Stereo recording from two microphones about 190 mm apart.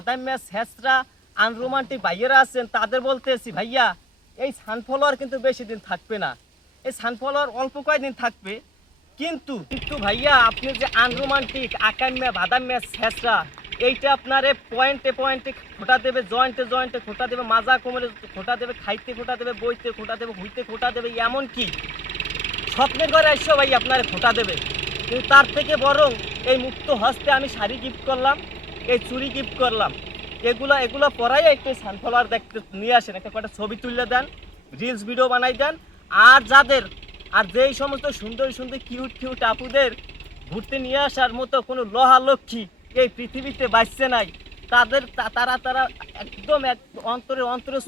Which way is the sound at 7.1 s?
10° left (ahead or behind).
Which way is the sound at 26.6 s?
70° left (ahead or behind).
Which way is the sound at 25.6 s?
10° left (ahead or behind).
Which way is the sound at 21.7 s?
70° left (ahead or behind).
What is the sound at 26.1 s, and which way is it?
Vehicle, 75° left (ahead or behind).